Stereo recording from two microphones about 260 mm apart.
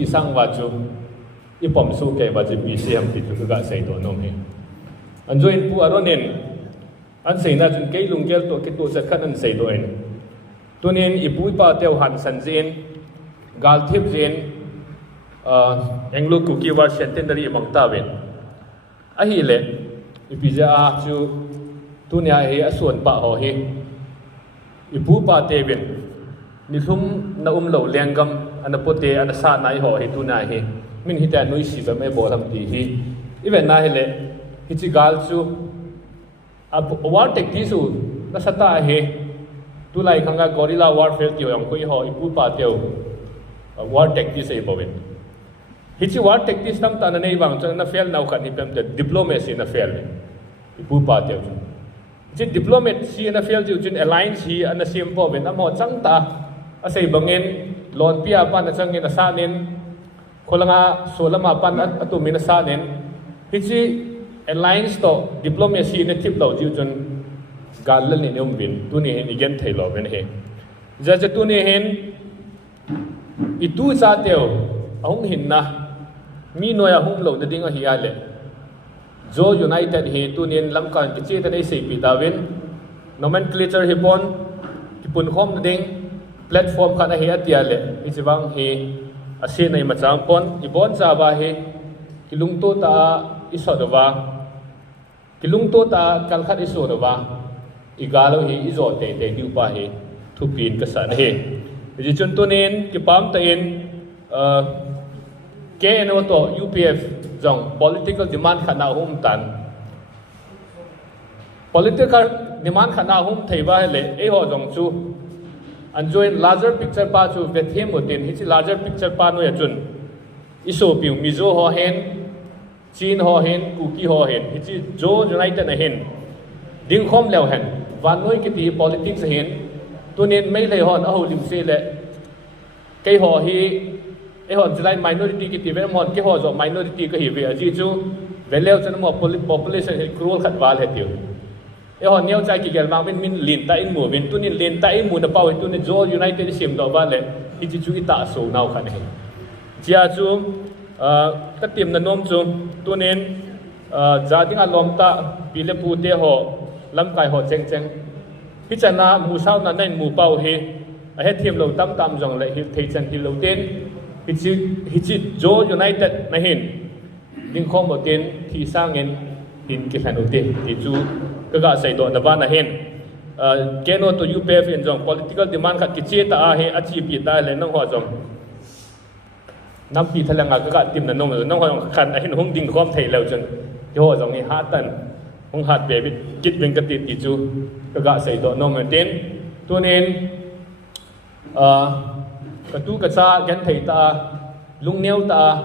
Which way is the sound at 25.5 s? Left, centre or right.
Centre.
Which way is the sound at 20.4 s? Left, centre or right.
Centre.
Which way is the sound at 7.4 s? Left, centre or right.
Centre.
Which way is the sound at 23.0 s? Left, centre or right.
Right.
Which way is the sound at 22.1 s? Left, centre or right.
Centre.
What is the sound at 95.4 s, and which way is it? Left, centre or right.
A man's voice, centre.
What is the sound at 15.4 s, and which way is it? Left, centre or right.
A man's voice, right.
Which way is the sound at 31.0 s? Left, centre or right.
Centre.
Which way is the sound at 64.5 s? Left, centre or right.
Centre.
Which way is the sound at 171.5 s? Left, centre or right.
Centre.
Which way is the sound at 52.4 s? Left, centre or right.
Centre.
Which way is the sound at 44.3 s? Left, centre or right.
Centre.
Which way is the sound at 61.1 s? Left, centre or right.
Centre.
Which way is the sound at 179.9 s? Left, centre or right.
Centre.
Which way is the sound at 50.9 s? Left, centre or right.
Centre.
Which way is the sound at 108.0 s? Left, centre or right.
Centre.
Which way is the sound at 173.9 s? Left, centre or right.
Centre.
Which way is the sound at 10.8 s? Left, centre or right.
Centre.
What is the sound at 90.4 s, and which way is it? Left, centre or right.
A man's voice, centre.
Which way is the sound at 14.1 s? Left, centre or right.
Centre.